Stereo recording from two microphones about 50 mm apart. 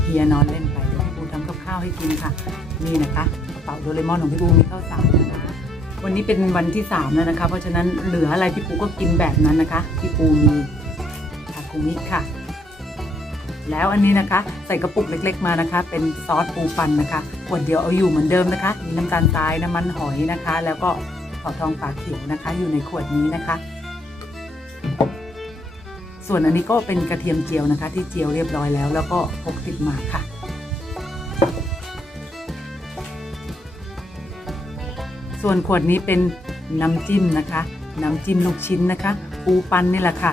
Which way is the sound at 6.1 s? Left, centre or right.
Left.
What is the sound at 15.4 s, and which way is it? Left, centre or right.
Speech, left.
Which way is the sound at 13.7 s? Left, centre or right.
Left.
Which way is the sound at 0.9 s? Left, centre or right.
Centre.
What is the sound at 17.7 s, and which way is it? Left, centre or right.
Speech, left.